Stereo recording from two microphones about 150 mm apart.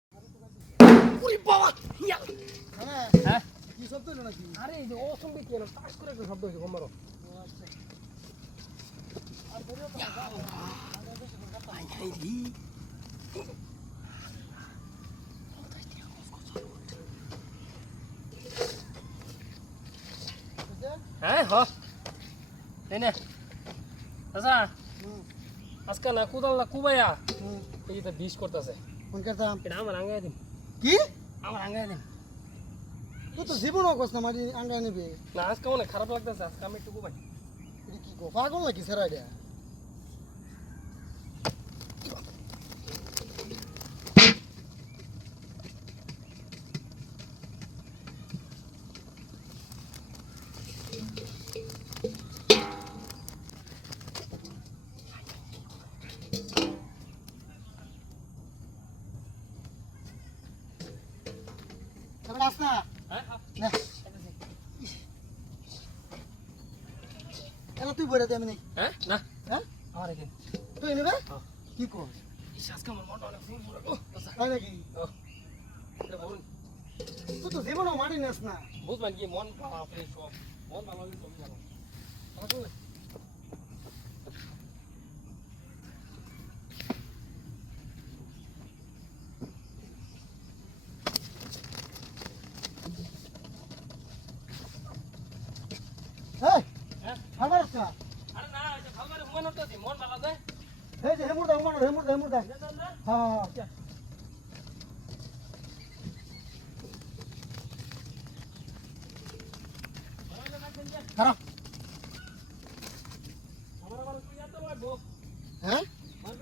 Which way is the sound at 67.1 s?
Centre (ahead or behind).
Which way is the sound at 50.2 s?
5° left (ahead or behind).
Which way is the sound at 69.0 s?
25° right (ahead or behind).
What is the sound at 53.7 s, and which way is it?
Bird, 10° left (ahead or behind).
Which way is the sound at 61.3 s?
5° left (ahead or behind).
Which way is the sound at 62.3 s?
20° right (ahead or behind).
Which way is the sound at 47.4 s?
10° left (ahead or behind).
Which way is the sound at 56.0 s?
Centre (ahead or behind).